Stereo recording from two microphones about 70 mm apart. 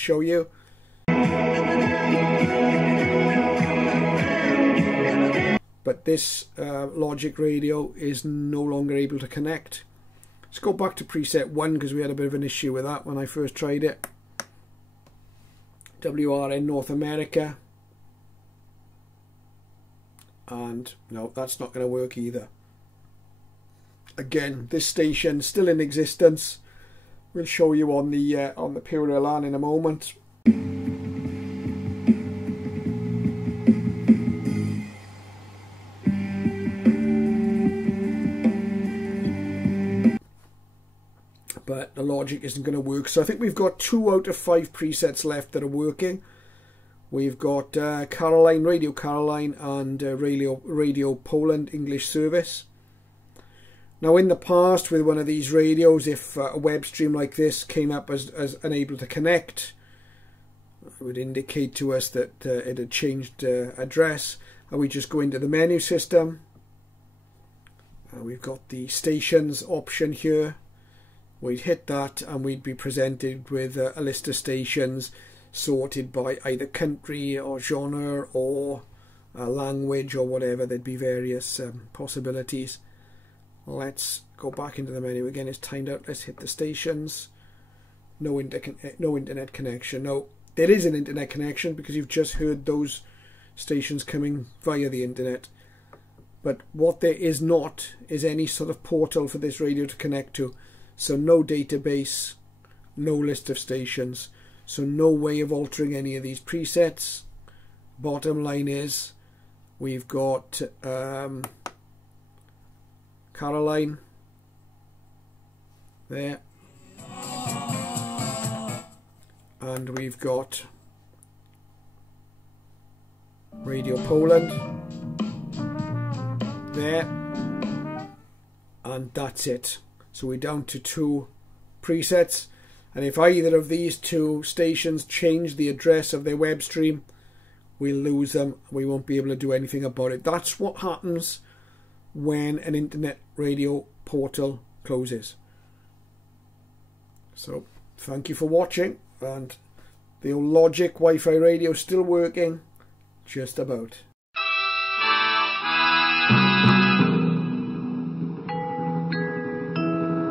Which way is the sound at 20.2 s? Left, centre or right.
Left.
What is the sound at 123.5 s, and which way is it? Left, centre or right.
Music, left.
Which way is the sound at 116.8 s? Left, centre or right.
Left.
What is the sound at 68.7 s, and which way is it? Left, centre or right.
Speech, left.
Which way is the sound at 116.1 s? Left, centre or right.
Left.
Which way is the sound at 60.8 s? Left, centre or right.
Left.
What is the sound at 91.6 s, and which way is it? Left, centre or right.
Speech, left.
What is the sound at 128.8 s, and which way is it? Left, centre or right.
Speech, left.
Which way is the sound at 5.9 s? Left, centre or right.
Left.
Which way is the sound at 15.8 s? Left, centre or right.
Left.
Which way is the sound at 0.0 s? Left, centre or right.
Left.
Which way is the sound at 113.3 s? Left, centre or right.
Left.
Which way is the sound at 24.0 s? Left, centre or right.
Centre.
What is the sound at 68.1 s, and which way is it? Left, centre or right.
Speech, left.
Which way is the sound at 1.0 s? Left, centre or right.
Centre.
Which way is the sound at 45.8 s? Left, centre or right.
Left.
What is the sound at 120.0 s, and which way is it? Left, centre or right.
Speech, left.